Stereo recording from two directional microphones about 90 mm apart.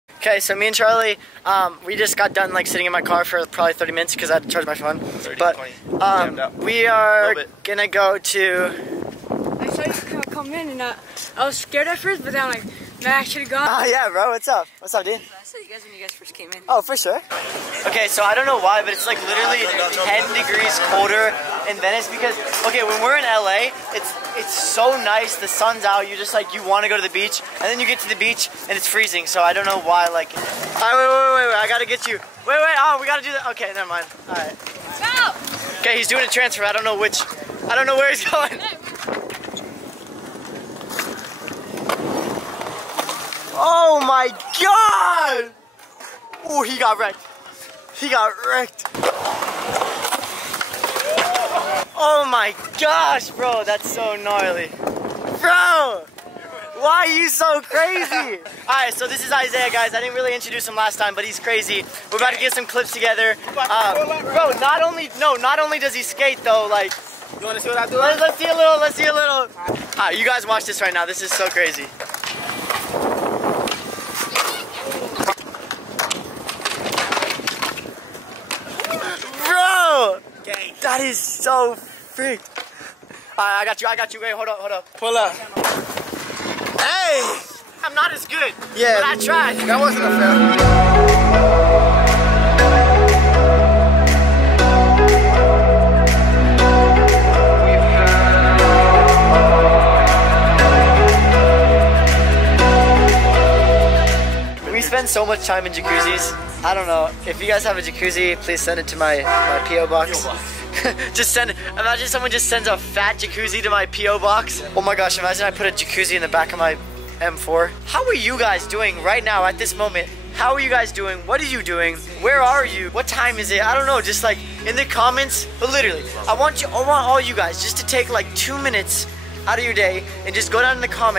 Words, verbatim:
Okay, so me and Charlie, um, we just got done like sitting in my car for probably thirty minutes because I had to charge my phone. thirty, but um, we are gonna go to. I saw you come in and uh, I was scared at first, but then I'm like, man, I should have gone. Oh yeah, bro, what's up? What's up, dude? I saw you guys when you guys first came in. Oh, for sure. Okay, so I don't know why, but it's like literally ten degrees colder in Venice because okay, when we're in L A, it's it's so nice. The sun's out. You just like you want to go to the beach, and then you get to the beach and it's freezing. So I don't know why. Like, all right, wait, wait, wait, wait. I gotta get you. Wait, wait. Oh, we gotta do that. Okay, never mind. All right. Go. Okay, he's doing a transfer. I don't know which. I don't know where he's going. Oh my God! Oh, he got wrecked. He got wrecked. Oh my gosh, bro, that's so gnarly. Bro, why are you so crazy? Alright, so this is Isaiah, guys. I didn't really introduce him last time, but he's crazy. We're about to get some clips together. Um, bro, not only, no, not only does he skate though, like, you wanna see what I do? Let's, let's see a little, let's see a little. Alright, you guys watch this right now. This is so crazy. That is so freaked. Alright, I got you, I got you. Wait, hold up, hold up. Pull up. Hey! I'm not as good. Yeah. But I tried. That wasn't a fail. We spend so much time in jacuzzis. I don't know. If you guys have a jacuzzi, please send it to my, my P O box. Just send, imagine someone just sends a fat jacuzzi to my P O box. Oh my gosh, imagine I put a jacuzzi in the back of my M four. How are you guys doing right now at this moment? How are you guys doing? What are you doing? Where are you? What time is it? I don't know, just like in the comments, but literally, I want you, I want all you guys just to take like two minutes out of your day and just go down in the comments.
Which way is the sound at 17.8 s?
5° right (ahead or behind).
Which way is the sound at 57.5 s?
5° left (ahead or behind).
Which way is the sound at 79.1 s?
5° right (ahead or behind).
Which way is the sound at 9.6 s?
Centre (ahead or behind).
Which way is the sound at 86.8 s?
Centre (ahead or behind).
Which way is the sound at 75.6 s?
40° left (ahead or behind).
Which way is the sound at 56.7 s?
15° left (ahead or behind).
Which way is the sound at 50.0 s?
10° right (ahead or behind).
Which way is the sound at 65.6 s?
Centre (ahead or behind).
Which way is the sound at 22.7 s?
5° right (ahead or behind).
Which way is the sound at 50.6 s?
35° right (ahead or behind).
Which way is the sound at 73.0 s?
45° left (ahead or behind).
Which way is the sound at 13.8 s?
35° left (ahead or behind).